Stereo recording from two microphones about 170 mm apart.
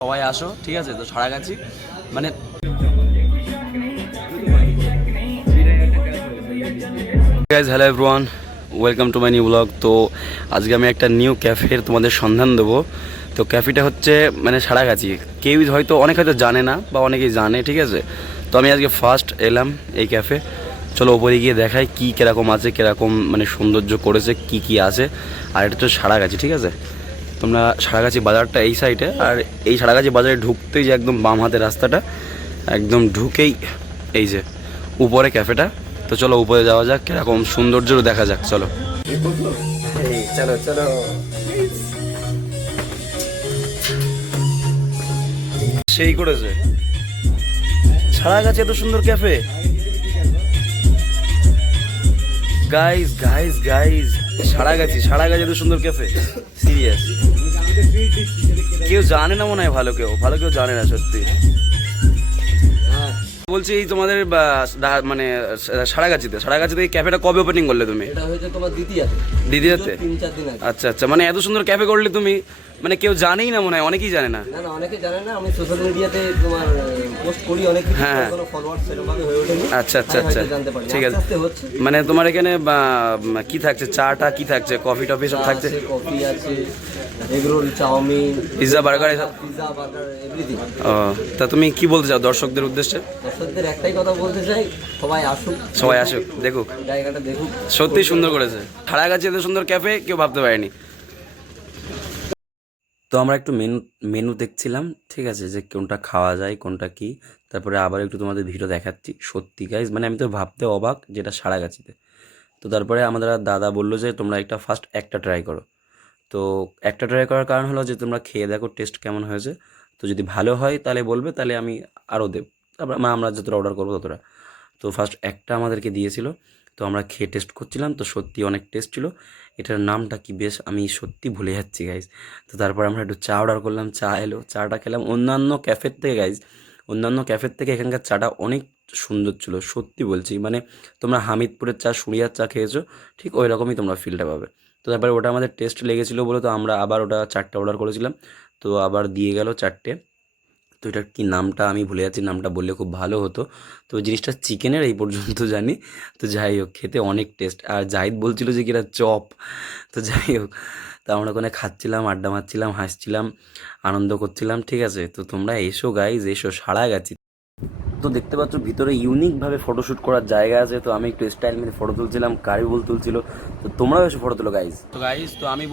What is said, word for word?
সবাই আসো, ঠিক আছে? তো সারাগাছি মানে guys, hello everyone, welcome to my new blog. তো আজকে আমি একটা নিউ ক্যাফের তোমাদের সন্ধান দেবো। তো ক্যাফেটা হচ্ছে মানে সারাগাছি, কেউ হয়তো অনেক হয়তো জানে না বা অনেকেই জানে, ঠিক আছে? তো আমি আজকে ফার্স্ট এলাম এই ক্যাফে। চলো ওপরে গিয়ে দেখাই কী কীরকম আছে, কীরকম মানে সৌন্দর্য করেছে, কি কি আছে। আর এটা তো সারাগাছি, ঠিক আছে? তোমরা সারাগাছি বাজারটা এই সাইডে, আর এই সারাগাছি বাজারে ঢুকতেই যে একদম বাম হাতের রাস্তাটা, একদম ঢুকেই এই যে উপরে ক্যাফেটা। তো চলো উপরে যাওয়া যাক, কীরকম সৌন্দর্যও দেখা যাক। চলো চলো চলো সেই করেছে সারাগাছি এত সুন্দর cafe. Guys guys guys Saragachhi Saragachhi এত সুন্দর ক্যাফে, সিরিয়াস কেউ জানে না মনে হয়, ভালো কেউ ভালো কেউ জানে না সত্যি বলছি। তোমাদের মানে সারাগাছিতে সারাগাছিতে এই ক্যাফেটা কবে ওপেনিং করলে তুমি? এটা হয়েছে তোমার দ্বিতীয়তে দ্বিতীয়তে তিন চার দিন আগে। আচ্ছা আচ্ছা, মানে এত সুন্দর ক্যাফে করলে তুমি, মানে কেউ জানেই না মনে হয়, অনেকেই জানে না। না না অনেকে জানে না, আমি সোশ্যাল মিডিয়াতে তোমার পোস্ট করি অনেক কিছু, হ্যাঁ কোনো ফলোয়ার্স সেরকমভাবে হয়ে ওঠেনি। আচ্ছা আচ্ছা আচ্ছা, ঠিক আছে। মানে তোমার এখানে কি থাকছে? চাটা কি থাকছে? কফি টফি সব থাকছে? কফি আছে, egg roll, chowmein, pizza, burger, এসব পিৎজা বার্গার এভরিথিং। ও তা তুমি কি বলতে চাও দর্শকদের উদ্দেশ্যে? দর্শকদের একটাই কথা বলতে চাই, সবাই আসুক, সবাই আসুক, দেখুক জায়গাটা, দেখুক, সত্যি সুন্দর করেছে। সারাগাছি এত সুন্দর ক্যাফে কেউ ভাবতে পারেনি। তো আমরা একটু মেনু মেনু দেখছিলাম, ঠিক আছে, যে কোনটা খাওয়া যায় কোনটা কি, তারপরে আবার একটু তোমাদের ভিডিও দেখাচ্ছি। সত্যি গাইজ মানে আমি তো ভাবতে অবাক যেটা সারাগাছিতে। তো তারপরে আমাদের দাদা বললো যে তোমরা একটা ফার্স্ট একটা ট্রাই করো। তো একটা ট্রাই করার কারণ হলো যে তোমরা খেয়ে দেখো টেস্ট কেমন হয়েছে। তো যদি ভালো হয় তাহলে বলবে, তাহলে আমি আরও দেব, তারপর আমরা যতটা অর্ডার করবো ততটা। তো ফার্স্ট একটা আমাদেরকে দিয়েছিল, তো আমরা খেয়ে টেস্ট করছিলাম। তো সত্যি অনেক টেস্ট ছিল। এটার নামটা কি বেশ আমি সত্যি ভুলে যাচ্ছি গাইজ। তো তারপর আমরা একটু চা অর্ডার করলাম, চা এলো, চাটা খেলাম। অন্যান্য ক্যাফের থেকে গাইজ, অন্যান্য ক্যাফের থেকে এখানকার চাটা অনেক সুন্দর ছিল, সত্যি বলছি। মানে তোমরা হামিদপুরের চা, সুরিয়ার চা খেয়েছো, ঠিক ওই রকমই তোমরা ফিলটা পাবে। তো তারপরে ওটা আমাদের টেস্ট লেগেছিলো বলে তো আমরা আবার ওটা চারটে অর্ডার করেছিলাম। তো আবার দিয়ে গেল চারটে। তো এটার কি নামটা আমি ভুলে যাচ্ছি, নামটা বললে খুব ভালো হতো। তো জিনিসটা চিকেনের এই পর্যন্ত জানি। তো যাই হোক, খেতে অনেক টেস্ট। আর জাহিদ বলছিল যে কিনা চপ। তো যাই হোক, তো আমরা ওখানে খাচ্ছিলাম, আড্ডা মারছিলাম, হাসছিলাম, আনন্দ করছিলাম, ঠিক আছে? তো তোমরা এসো গাইজ, এসো সারাগাছি। তো দেখতে পাচ্ছ ভিতরে ইউনিকভাবে ফটোশ্যুট করার জায়গা আছে। তো আমি একটু স্টাইল মেরে ফটো তুলছিলাম, কারিবুল তুলছিল। তো তোমরাও এসে ফটো তুলো গাইজ। তো গাইজ তো আমি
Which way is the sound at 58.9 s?
Centre (ahead or behind).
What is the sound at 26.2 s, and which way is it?
Speech, 30° left (ahead or behind).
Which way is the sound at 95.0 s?
5° left (ahead or behind).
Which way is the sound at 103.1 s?
20° right (ahead or behind).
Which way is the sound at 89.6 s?
25° left (ahead or behind).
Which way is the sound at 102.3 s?
30° right (ahead or behind).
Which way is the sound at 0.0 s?
15° left (ahead or behind).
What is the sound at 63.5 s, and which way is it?
A man's voice, 10° left (ahead or behind).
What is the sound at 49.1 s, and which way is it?
Speech, 5° right (ahead or behind).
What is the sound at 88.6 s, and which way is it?
A man's voice, 15° left (ahead or behind).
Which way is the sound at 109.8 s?
10° right (ahead or behind).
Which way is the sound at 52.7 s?
5° left (ahead or behind).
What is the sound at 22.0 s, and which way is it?
Speech, 10° left (ahead or behind).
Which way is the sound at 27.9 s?
15° left (ahead or behind).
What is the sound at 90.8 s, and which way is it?
A man's voice, centre (ahead or behind).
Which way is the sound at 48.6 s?
15° right (ahead or behind).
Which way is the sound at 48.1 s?
5° right (ahead or behind).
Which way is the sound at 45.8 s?
5° left (ahead or behind).